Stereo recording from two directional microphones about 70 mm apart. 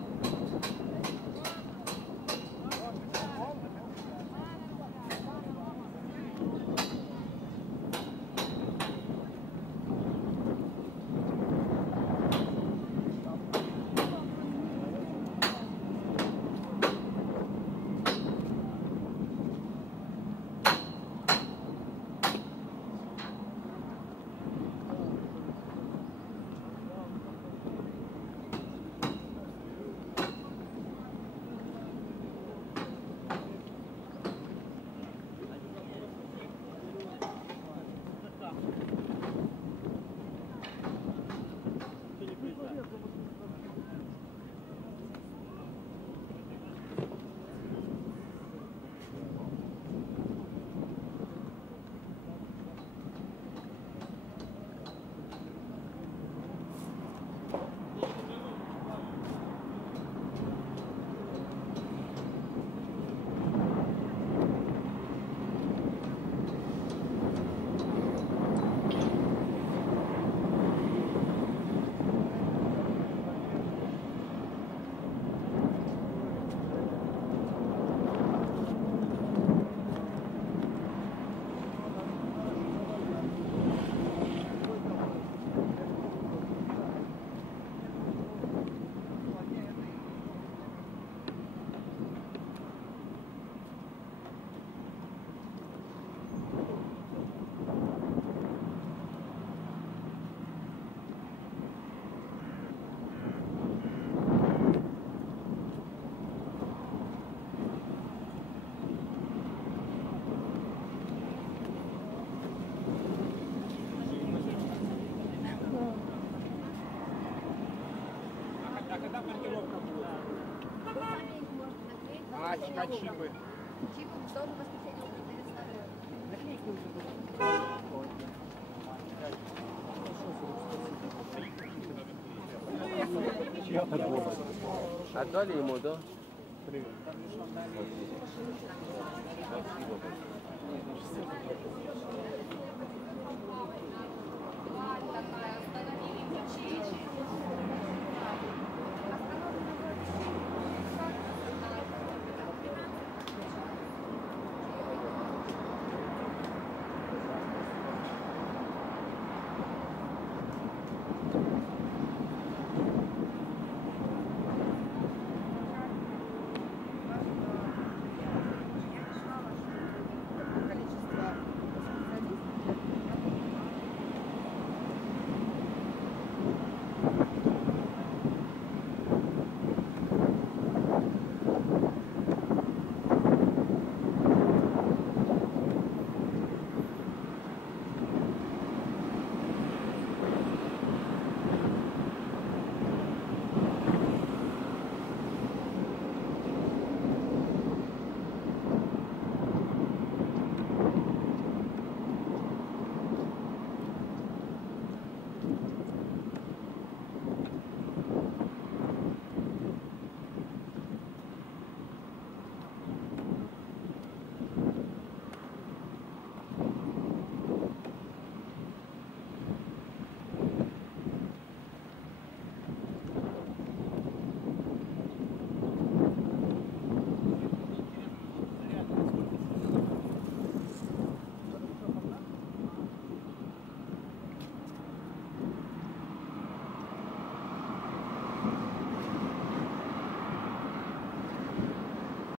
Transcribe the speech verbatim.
А, чипы. Чипы в доме воскресенье переставляют. Наклейки уже будут. Отдали ему, да? Привет.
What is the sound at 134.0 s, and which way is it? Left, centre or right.
Speech, right.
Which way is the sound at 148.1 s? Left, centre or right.
Centre.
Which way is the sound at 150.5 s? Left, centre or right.
Right.